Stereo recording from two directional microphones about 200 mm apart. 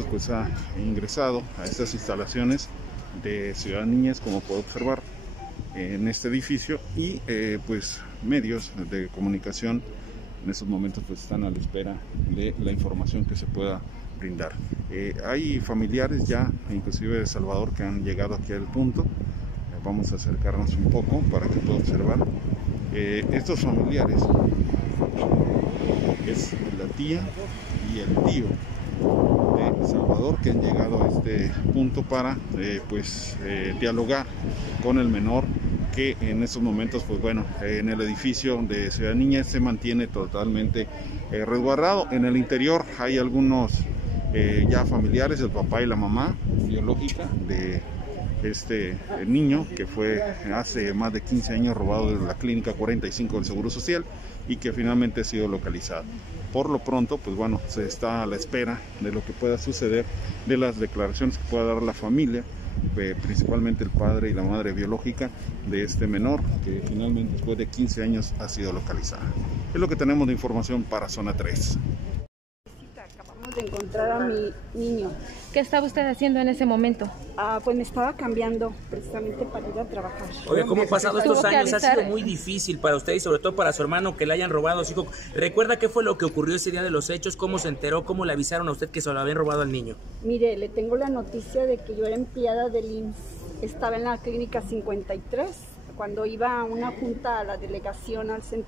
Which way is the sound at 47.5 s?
10° right (ahead or behind).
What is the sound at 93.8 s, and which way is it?
A man's voice, 5° right (ahead or behind).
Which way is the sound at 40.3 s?
20° right (ahead or behind).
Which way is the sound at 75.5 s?
55° right (ahead or behind).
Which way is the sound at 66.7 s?
30° right (ahead or behind).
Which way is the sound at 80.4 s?
10° right (ahead or behind).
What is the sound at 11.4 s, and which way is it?
Speech, 35° right (ahead or behind).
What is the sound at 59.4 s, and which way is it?
Speech, 10° left (ahead or behind).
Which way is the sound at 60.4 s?
5° right (ahead or behind).